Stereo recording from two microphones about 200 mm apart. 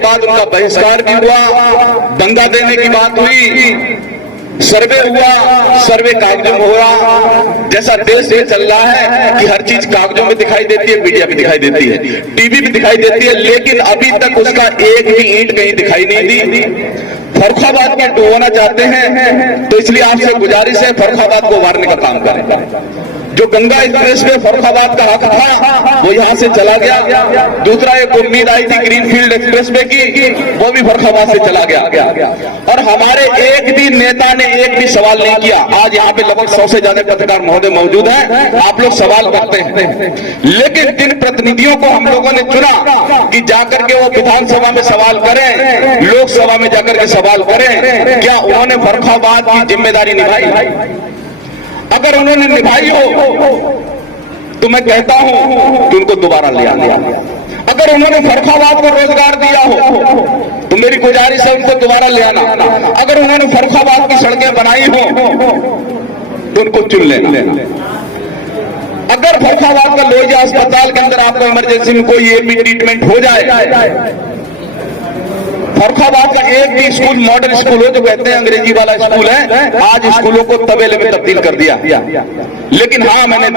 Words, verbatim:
बाद उनका बहिष्कार भी हुआ, दंगा देने की बात हुई, सर्वे हुआ, सर्वे कागजों में हुआ। जैसा देश ये चल रहा है कि हर चीज कागजों में दिखाई देती है, मीडिया में दिखाई देती है, टीवी में दिखाई देती है, लेकिन अभी तक उसका एक भी ईंट कहीं दिखाई नहीं दी। फर्रुखाबाद में डुबोना चाहते हैं तो इसलिए आपसे गुजारिश है फर्रुखाबाद को उभारने का काम करें। जो गंगा एक्सप्रेस में फर्रुखाबाद का हक था वो यहाँ से चला गया। दूसरा एक उम्मीद आई थी ग्रीनफील्ड एक्सप्रेस में की, वो भी फर्रुखाबाद से चला गया। और हमारे एक भी नेता ने एक भी सवाल नहीं किया। आज यहाँ पे लगभग सौ से ज्यादा पत्रकार महोदय मौजूद हैं, आप लोग सवाल करते हैं, लेकिन जिन प्रतिनिधियों को हम लोगों ने चुना कि जाकर के वो विधानसभा में सवाल करें, लोकसभा में जाकर के सवाल करें, क्या उन्होंने फर्रुखाबाद की जिम्मेदारी निभाई? अगर उन्होंने निभाई हो तो मैं कहता हूं कि उनको दोबारा ले आना। अगर उन्होंने फर्रुखाबाद को रोजगार दिया हो तो मेरी गुजारिश है उनको दोबारा ले आना। अगर उन्होंने फर्रुखाबाद की सड़कें बनाई हो तो उनको चुन लेना। अगर फर्रुखाबाद का लोहिया अस्पताल के अंदर आपको इमरजेंसी में कोई एक भी ट्रीटमेंट हो जाए, फर्रुखाबाद का एक भी स्कूल मॉडल स्कूल हो, जो कहते हैं अंग्रेजी वाला स्कूल है, आज स्कूलों को तबेले में तब्दील कर दिया। लेकिन हाँ, मैंने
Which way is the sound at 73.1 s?
40° left (ahead or behind).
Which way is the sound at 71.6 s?
65° left (ahead or behind).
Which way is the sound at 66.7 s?
55° left (ahead or behind).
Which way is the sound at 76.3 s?
60° left (ahead or behind).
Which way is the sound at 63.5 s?
60° left (ahead or behind).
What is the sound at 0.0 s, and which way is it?
A man's voice, 60° left (ahead or behind).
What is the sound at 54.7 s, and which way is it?
A man's voice, 55° left (ahead or behind).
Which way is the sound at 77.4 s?
45° left (ahead or behind).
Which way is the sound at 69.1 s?
40° left (ahead or behind).